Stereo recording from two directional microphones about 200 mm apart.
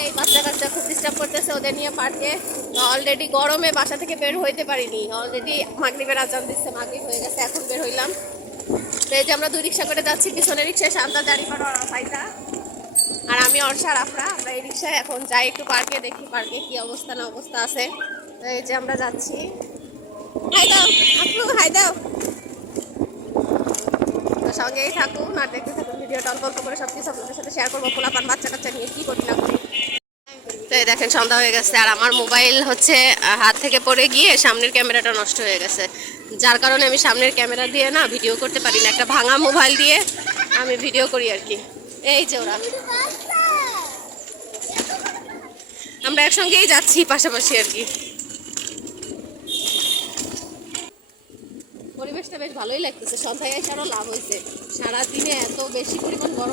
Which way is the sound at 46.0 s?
5° left (ahead or behind).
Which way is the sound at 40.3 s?
40° right (ahead or behind).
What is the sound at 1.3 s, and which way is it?
A woman's voice, 5° left (ahead or behind).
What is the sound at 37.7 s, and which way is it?
Speech, 5° left (ahead or behind).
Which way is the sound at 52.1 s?
35° right (ahead or behind).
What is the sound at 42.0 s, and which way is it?
A woman's voice, 25° right (ahead or behind).